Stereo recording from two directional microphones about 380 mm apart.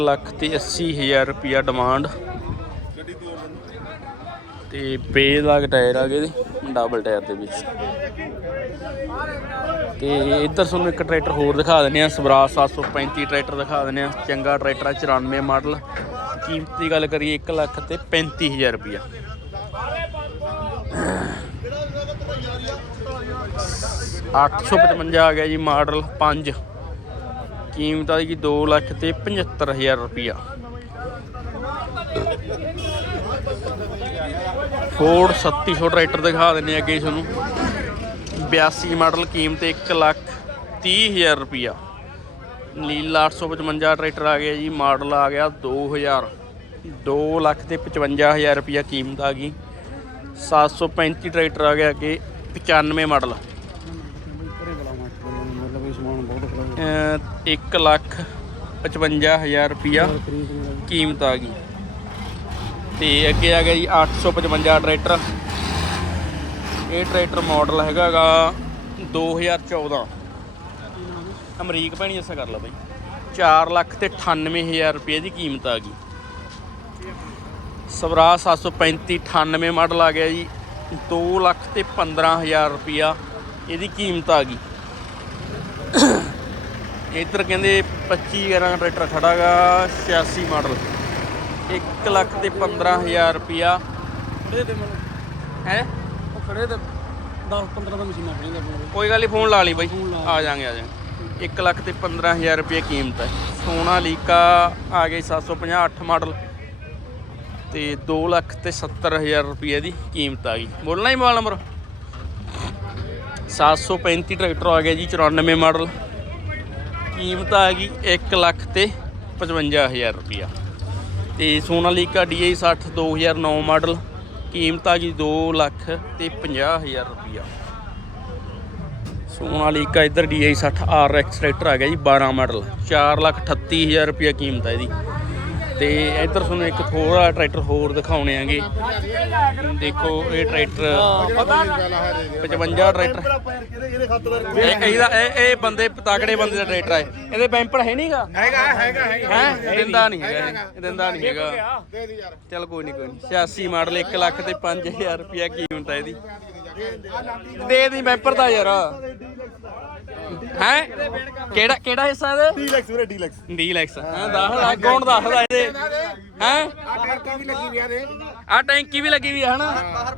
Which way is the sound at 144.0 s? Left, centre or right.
Centre.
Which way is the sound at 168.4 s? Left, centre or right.
Centre.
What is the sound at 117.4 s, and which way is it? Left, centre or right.
Speech, centre.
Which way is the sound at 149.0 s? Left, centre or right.
Centre.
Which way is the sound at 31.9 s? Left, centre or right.
Centre.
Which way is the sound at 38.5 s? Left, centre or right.
Centre.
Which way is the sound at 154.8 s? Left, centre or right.
Left.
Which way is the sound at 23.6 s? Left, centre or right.
Centre.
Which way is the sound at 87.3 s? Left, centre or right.
Centre.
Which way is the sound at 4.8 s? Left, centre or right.
Centre.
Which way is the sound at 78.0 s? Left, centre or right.
Centre.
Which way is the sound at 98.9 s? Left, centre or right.
Centre.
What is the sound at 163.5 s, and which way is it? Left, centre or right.
A man's voice, centre.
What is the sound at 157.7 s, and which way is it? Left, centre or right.
A man's voice, centre.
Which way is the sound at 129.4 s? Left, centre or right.
Centre.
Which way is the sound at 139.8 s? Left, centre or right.
Centre.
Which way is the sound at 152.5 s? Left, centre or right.
Centre.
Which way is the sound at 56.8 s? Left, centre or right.
Centre.